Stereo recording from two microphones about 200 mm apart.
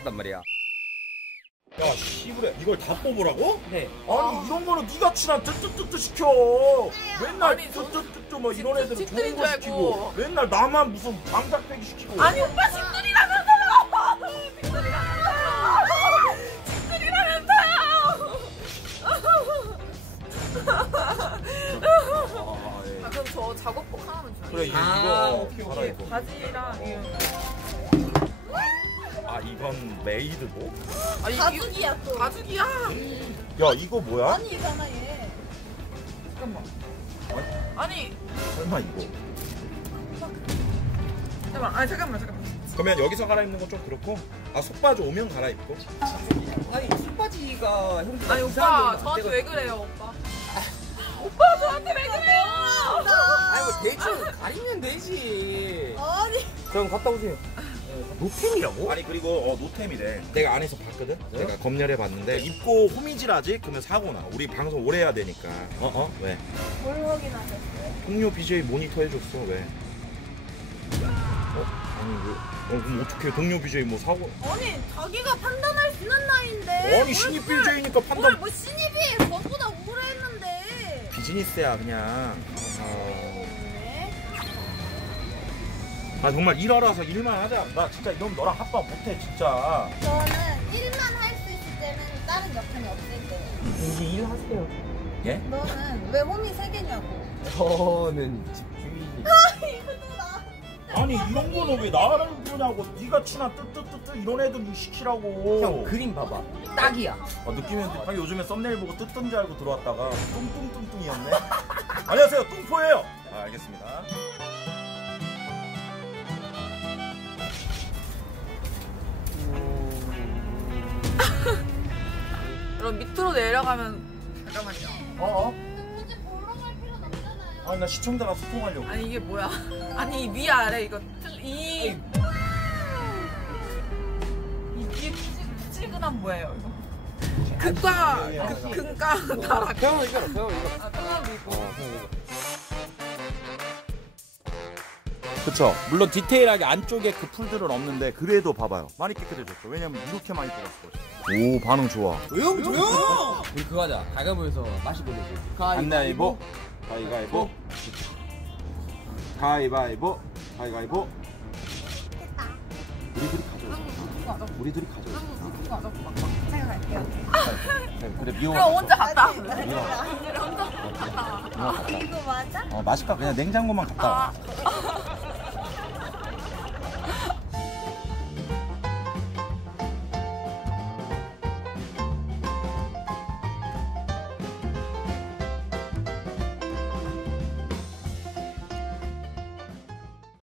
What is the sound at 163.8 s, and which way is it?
Music, centre (ahead or behind).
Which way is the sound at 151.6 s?
20° right (ahead or behind).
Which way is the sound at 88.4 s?
10° left (ahead or behind).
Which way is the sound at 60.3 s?
60° left (ahead or behind).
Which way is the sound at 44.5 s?
55° left (ahead or behind).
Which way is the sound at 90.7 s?
20° right (ahead or behind).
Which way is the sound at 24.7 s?
60° left (ahead or behind).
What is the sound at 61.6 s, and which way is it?
Speech, 55° left (ahead or behind).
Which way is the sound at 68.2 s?
55° left (ahead or behind).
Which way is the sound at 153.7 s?
25° right (ahead or behind).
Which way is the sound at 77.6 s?
55° left (ahead or behind).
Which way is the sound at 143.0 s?
Centre (ahead or behind).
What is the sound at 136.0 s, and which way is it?
Speech, centre (ahead or behind).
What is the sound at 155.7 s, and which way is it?
Speech, 20° left (ahead or behind).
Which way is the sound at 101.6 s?
30° right (ahead or behind).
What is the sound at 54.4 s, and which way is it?
Speech, 20° left (ahead or behind).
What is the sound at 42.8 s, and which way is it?
Speech, 55° left (ahead or behind).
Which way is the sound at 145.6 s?
20° right (ahead or behind).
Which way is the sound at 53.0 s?
20° right (ahead or behind).